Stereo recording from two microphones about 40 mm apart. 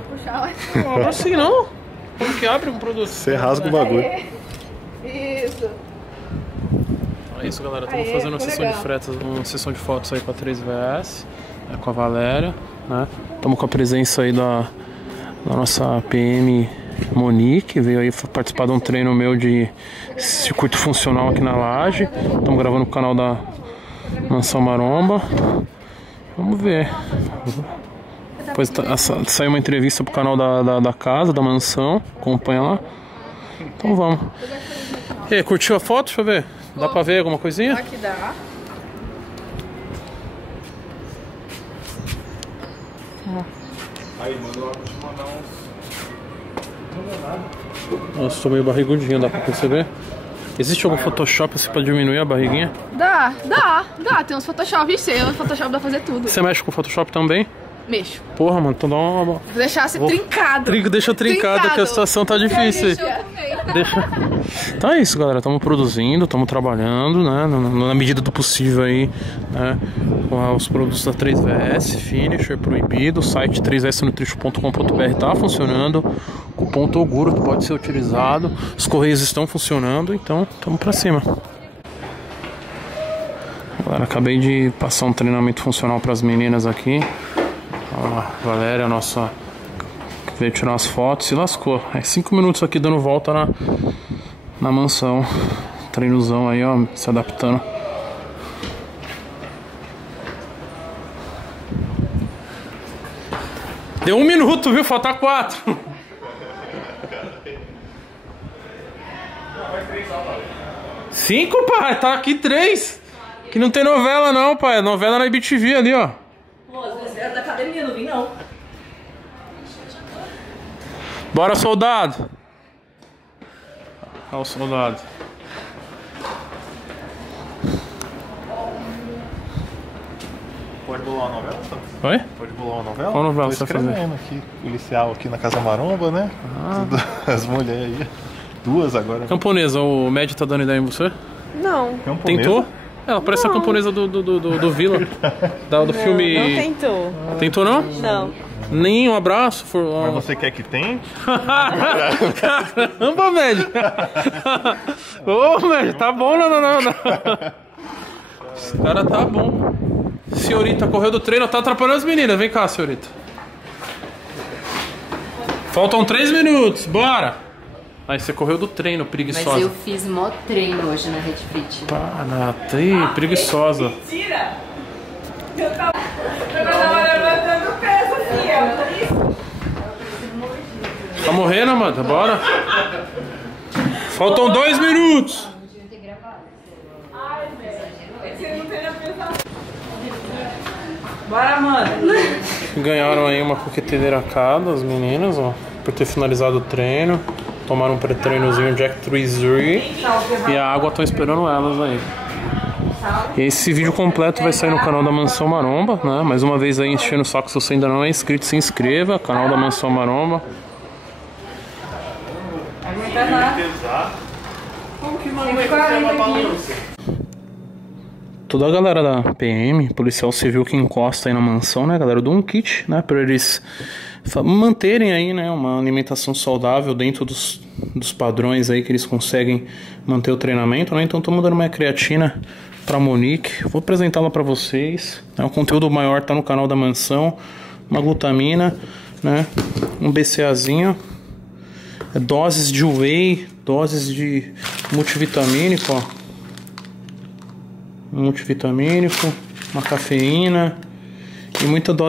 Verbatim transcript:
Puxar mais. Não, assim não. Como que abre um produto? Você rasga o bagulho. Aê. Isso. É isso, galera. Estamos fazendo uma sessão legal. de fretas, uma sessão de fotos aí com a três V S, né, com a Valéria, né? Estamos com a presença aí da, da nossa P M Monique, veio aí participar de um treino meu de circuito funcional aqui na Laje. Estamos gravando pro canal da Mansão Maromba. Vamos ver. Depois tá, saiu uma entrevista pro canal da, da, da casa, da mansão. Acompanha lá. Então vamos. E aí, curtiu a foto? Deixa eu ver. Dá pra ver alguma coisinha? Aqui dá. Aí, mandou lá pra te mandar uns... Nossa, tô meio barrigudinho, dá pra perceber? Existe algum Photoshop assim pra diminuir a barriguinha? Dá, dá, dá. Tem uns Photoshop, sei, o Photoshop dá pra fazer tudo. Você mexe com o Photoshop também? Mexo. Porra, mano, então dá uma... Vou deixar assim, Vou... trincado. Trinca, deixa trincado, trincado, que a situação tá difícil. Deixa. deixa. Então é isso, galera. Estamos produzindo, estamos trabalhando, né? Na, na medida do possível aí, né? Com os produtos da três V S, Finisher, Proibido. O site três S nutrition ponto com ponto B R tá funcionando. O cupom Toguro que pode ser utilizado. Os correios estão funcionando, então estamos pra cima. Galera, acabei de passar um treinamento funcional para as meninas aqui. A Valéria, a nossa, veio tirar umas fotos, se lascou. É cinco minutos aqui dando volta na, na mansão. Treinozão aí, ó, se adaptando. Deu um minuto, viu? Falta quatro. Cinco, pai? Tá aqui três. Que não tem novela não, pai. Novela na I B T V ali, ó. Pô, você era da academia, não vim não. Bora, soldado. Olha o soldado. Pode bolar uma novela? Oi? Pode bolar uma novela? Qual novela você vai fazer? Aqui, policial aqui na Casa Maromba, né? Ah. Tudo, as mulheres aí. Duas agora. Camponesa, o médio tá dando ideia em você? Não. Camponesa? Tentou? Ela parece não. a camponesa do, do, do, do Vila. Da, do não, filme. Não tentou. Tentou não? Não. Nem um abraço? For... Mas você quer que tente? Caramba, velho! Ô, oh, velho, tá bom, não, não, não. Esse cara tá bom. Senhorita correu do treino, tá atrapalhando as meninas. Vem cá, senhorita. Faltam três minutos, bora! Aí você correu do treino, preguiçosa. Mas eu fiz mó treino hoje na Red Fit. Pá, Nata, ah, preguiçosa. Mentira! Eu tava, eu tava levantando peso, filha, por isso. Tá morrendo, Amanda? Bora. Faltam dois minutos. Ai, velho. Você não tem a pensar. Bora, Amanda. Ganharam aí uma coqueteleira cada, as meninas, ó. Por ter finalizado o treino. Tomaram um pré-treinozinho Jack três e a água estão esperando elas aí. E esse vídeo completo vai sair no canal da Mansão Maromba, né? Mais uma vez aí enchendo o saco, se você ainda não é inscrito, se inscreva, canal da Mansão Maromba. Toda a galera da P M, policial civil que encosta aí na mansão, né, galera? Eu dou um kit, né, pra eles manterem aí, né, uma alimentação saudável dentro dos, dos padrões aí que eles conseguem manter o treinamento, né? Então estamos dando uma creatina pra Monique. Vou apresentá-la pra vocês, né? O conteúdo maior tá no canal da mansão. Uma glutamina, né? Um B C Azinho, doses de whey, doses de multivitamínico, ó. Um multivitamínico, uma cafeína e muita dose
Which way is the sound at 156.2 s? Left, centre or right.
Right.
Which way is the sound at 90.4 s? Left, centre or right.
Centre.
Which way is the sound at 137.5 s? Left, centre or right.
Centre.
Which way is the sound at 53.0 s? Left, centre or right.
Centre.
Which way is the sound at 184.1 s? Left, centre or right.
Centre.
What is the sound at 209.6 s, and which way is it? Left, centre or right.
Speech, right.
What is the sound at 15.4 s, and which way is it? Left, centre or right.
Speech, centre.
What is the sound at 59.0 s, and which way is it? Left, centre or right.
Speech, right.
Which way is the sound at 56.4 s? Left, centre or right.
Left.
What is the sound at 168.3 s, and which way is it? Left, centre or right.
Speech, centre.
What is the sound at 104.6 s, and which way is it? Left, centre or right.
A woman's voice, left.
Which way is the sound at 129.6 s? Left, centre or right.
Centre.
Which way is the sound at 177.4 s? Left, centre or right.
Right.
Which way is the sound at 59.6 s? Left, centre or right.
Centre.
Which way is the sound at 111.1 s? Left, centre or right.
Left.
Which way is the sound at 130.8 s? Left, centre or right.
Centre.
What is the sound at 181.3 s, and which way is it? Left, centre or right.
Speech, centre.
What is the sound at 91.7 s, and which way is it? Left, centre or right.
Speech, centre.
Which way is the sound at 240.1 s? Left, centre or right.
Left.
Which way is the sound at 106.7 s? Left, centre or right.
Centre.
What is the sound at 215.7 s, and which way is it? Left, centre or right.
Speech, right.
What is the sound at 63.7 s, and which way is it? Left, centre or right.
Speech, left.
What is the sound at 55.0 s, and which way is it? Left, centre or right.
Speech, centre.